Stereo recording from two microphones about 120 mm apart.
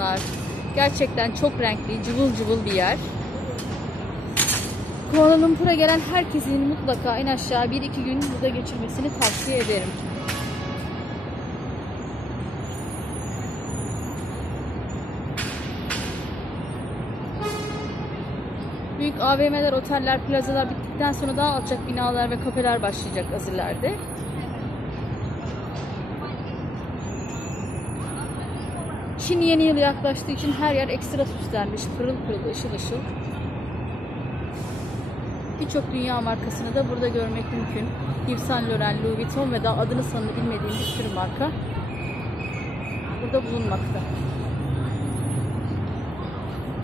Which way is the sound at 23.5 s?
10° left (ahead or behind).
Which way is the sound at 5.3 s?
20° left (ahead or behind).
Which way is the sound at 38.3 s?
15° left (ahead or behind).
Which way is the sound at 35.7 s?
15° left (ahead or behind).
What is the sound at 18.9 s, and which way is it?
Speech, 15° left (ahead or behind).